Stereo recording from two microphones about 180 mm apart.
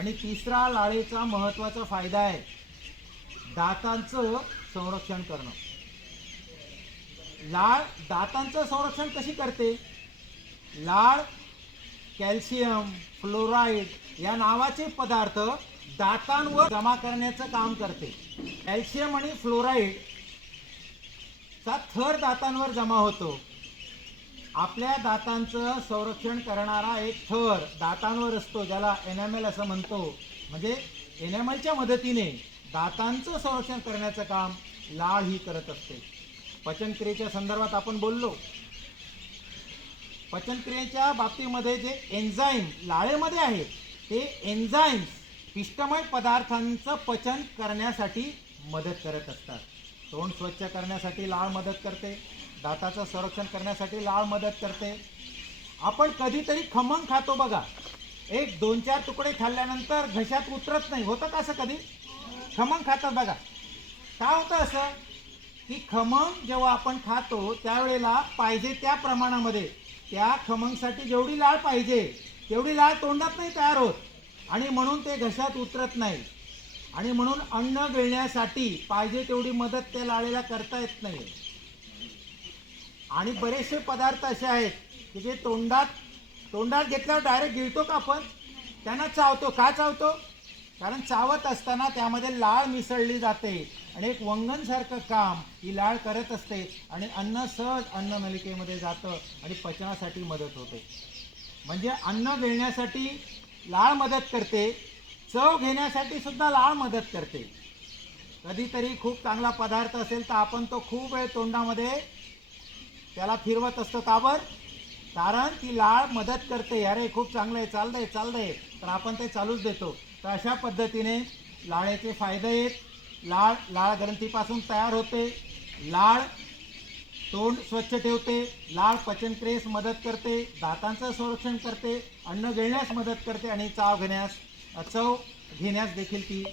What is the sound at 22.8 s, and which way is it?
Speech, 15° right (ahead or behind).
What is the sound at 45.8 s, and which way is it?
Speech, 20° right (ahead or behind).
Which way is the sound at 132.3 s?
20° right (ahead or behind).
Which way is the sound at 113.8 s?
15° right (ahead or behind).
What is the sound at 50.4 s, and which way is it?
Speech, 25° right (ahead or behind).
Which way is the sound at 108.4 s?
20° right (ahead or behind).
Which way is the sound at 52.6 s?
20° right (ahead or behind).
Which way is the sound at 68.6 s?
20° right (ahead or behind).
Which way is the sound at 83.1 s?
15° right (ahead or behind).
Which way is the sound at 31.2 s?
20° right (ahead or behind).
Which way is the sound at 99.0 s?
30° right (ahead or behind).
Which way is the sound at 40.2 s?
20° right (ahead or behind).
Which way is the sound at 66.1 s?
20° right (ahead or behind).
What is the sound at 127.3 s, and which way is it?
Speech, 20° right (ahead or behind).